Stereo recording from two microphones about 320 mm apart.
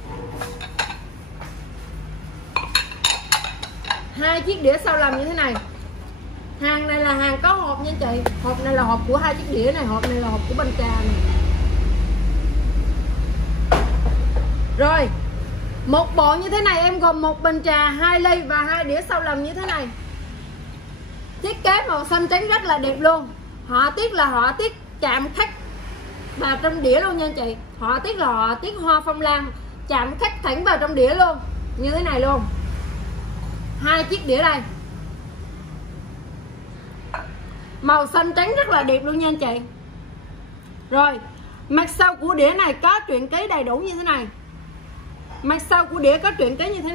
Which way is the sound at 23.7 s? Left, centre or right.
Centre.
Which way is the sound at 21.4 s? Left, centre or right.
Centre.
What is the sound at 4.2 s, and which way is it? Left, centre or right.
A woman's voice, centre.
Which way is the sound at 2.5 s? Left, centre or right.
Centre.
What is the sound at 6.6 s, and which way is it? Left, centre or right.
A woman's voice, centre.